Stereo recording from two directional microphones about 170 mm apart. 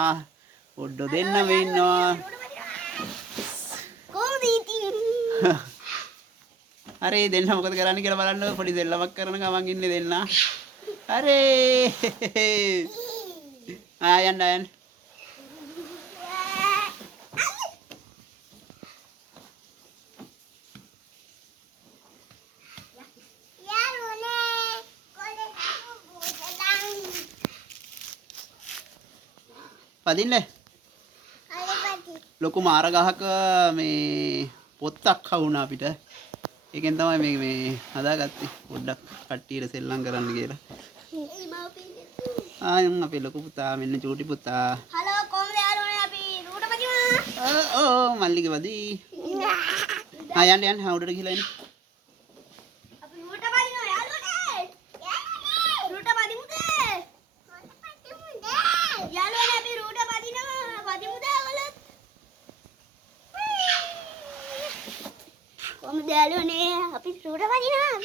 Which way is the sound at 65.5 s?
15° right (ahead or behind).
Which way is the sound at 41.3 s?
25° left (ahead or behind).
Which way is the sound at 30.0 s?
5° right (ahead or behind).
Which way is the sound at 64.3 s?
5° left (ahead or behind).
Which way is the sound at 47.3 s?
10° right (ahead or behind).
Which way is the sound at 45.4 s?
15° left (ahead or behind).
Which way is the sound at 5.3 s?
15° right (ahead or behind).